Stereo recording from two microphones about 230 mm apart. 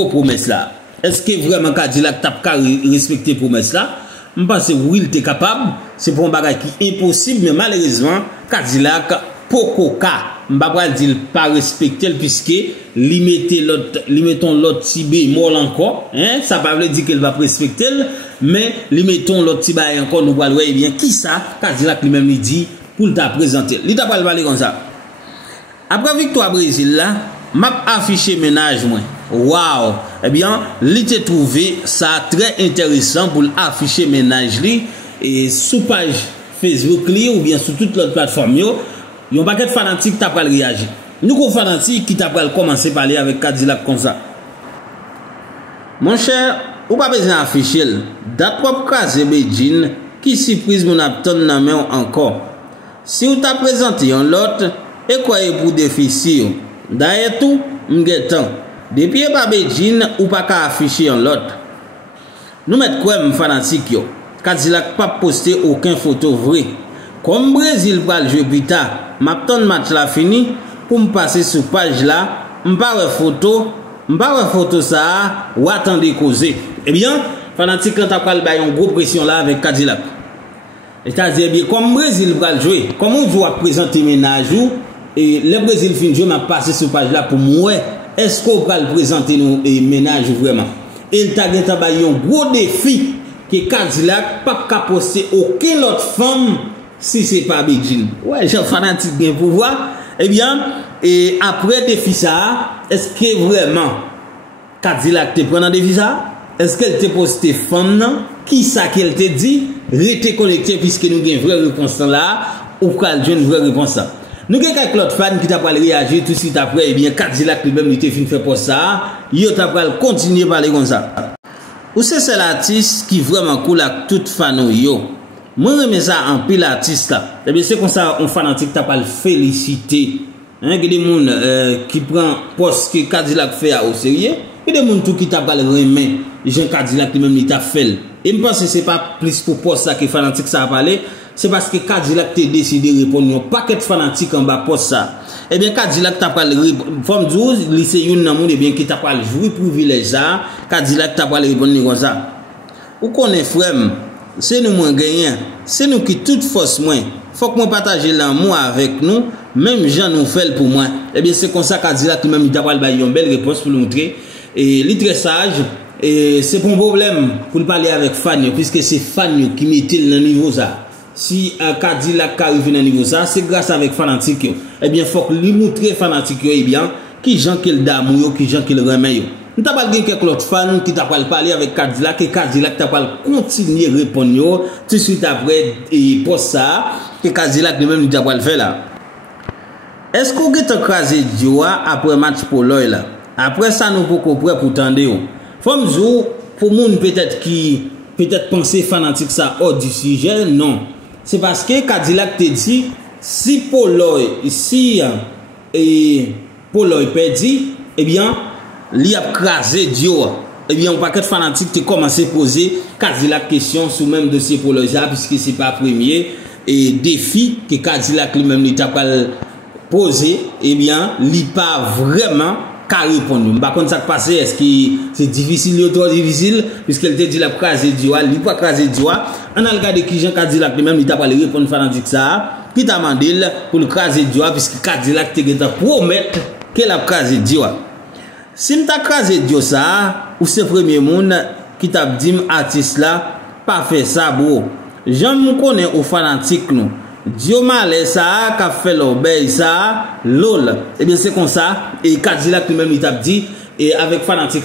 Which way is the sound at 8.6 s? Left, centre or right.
Centre.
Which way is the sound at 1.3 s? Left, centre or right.
Centre.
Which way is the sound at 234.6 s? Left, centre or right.
Centre.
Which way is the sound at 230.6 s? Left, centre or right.
Right.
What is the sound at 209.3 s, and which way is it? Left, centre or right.
A man's voice, centre.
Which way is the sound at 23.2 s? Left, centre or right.
Centre.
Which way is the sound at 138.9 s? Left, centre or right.
Centre.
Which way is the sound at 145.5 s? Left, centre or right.
Centre.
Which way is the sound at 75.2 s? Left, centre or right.
Centre.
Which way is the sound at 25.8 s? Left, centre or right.
Centre.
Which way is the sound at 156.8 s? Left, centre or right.
Centre.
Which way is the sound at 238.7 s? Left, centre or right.
Centre.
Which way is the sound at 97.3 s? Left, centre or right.
Centre.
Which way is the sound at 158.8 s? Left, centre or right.
Centre.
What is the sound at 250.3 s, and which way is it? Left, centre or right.
Speech, centre.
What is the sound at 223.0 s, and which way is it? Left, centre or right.
A man's voice, centre.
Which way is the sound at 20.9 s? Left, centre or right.
Centre.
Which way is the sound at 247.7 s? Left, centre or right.
Centre.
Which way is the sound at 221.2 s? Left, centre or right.
Centre.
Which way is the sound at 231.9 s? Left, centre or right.
Centre.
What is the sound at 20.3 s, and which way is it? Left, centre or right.
A man's voice, centre.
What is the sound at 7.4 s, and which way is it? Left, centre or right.
Speech, centre.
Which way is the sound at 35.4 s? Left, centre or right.
Centre.